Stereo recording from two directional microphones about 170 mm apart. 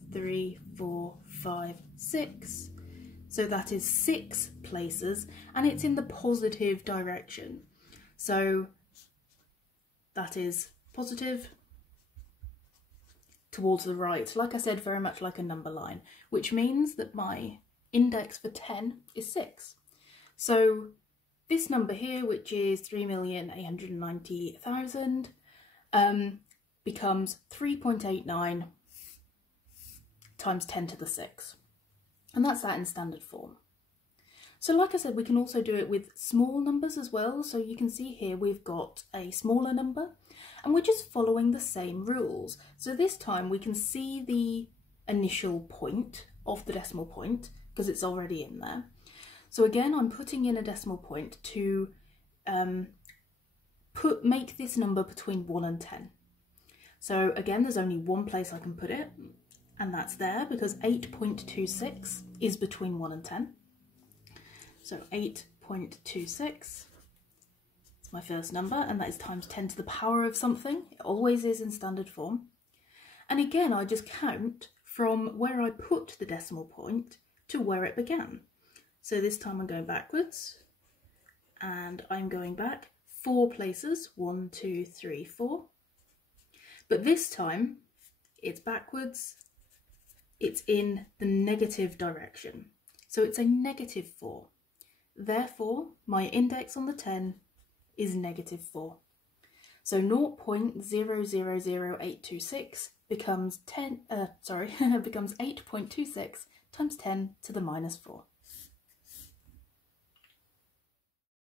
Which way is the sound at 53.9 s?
40° left (ahead or behind).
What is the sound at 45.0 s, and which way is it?
Speech, 40° left (ahead or behind).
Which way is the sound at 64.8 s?
45° left (ahead or behind).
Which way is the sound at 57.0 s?
45° left (ahead or behind).